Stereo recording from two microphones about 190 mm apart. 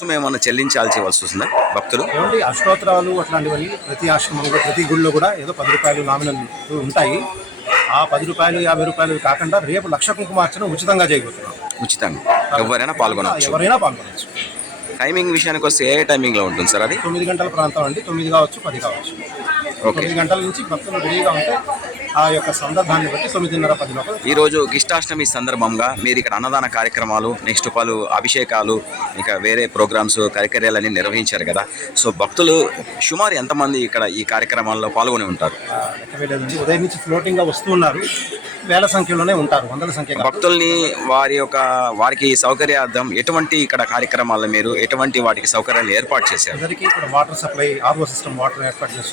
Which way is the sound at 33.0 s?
20° right (ahead or behind).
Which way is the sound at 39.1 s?
25° right (ahead or behind).